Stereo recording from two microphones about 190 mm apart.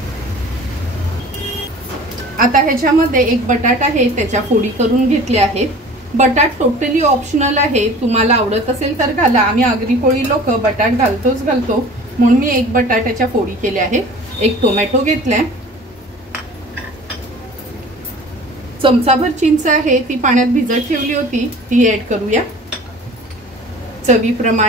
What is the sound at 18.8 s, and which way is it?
A woman's voice, 30° right (ahead or behind).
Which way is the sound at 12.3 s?
45° right (ahead or behind).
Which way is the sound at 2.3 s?
45° right (ahead or behind).